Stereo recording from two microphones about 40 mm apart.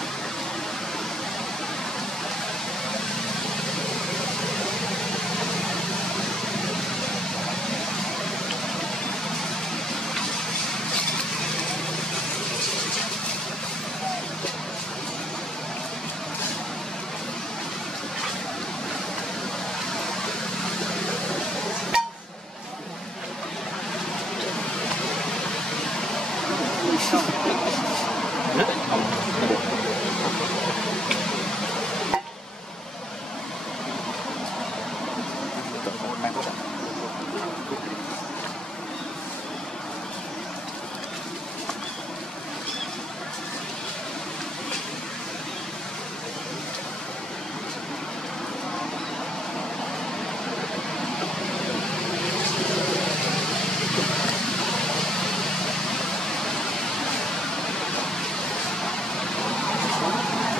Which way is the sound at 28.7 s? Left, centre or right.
Centre.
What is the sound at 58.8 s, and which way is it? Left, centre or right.
Vehicle, centre.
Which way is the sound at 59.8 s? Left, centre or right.
Centre.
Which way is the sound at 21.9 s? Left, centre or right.
Right.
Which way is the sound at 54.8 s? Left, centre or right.
Centre.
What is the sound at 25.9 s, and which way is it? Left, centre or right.
Vehicle, centre.